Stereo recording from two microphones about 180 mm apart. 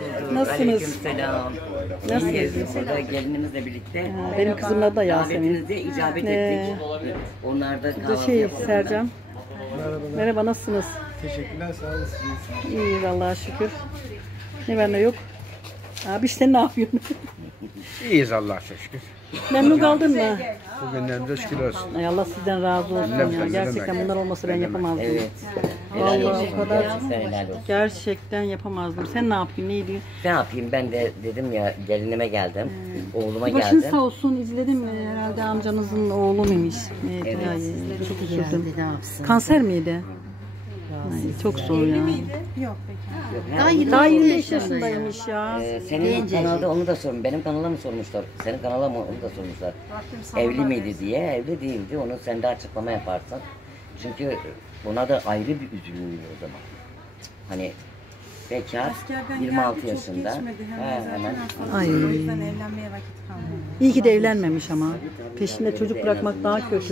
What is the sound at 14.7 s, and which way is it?
A woman's voice, 5° right (ahead or behind).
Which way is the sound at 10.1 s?
5° right (ahead or behind).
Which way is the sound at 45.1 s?
Centre (ahead or behind).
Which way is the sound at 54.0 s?
5° right (ahead or behind).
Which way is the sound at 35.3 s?
30° right (ahead or behind).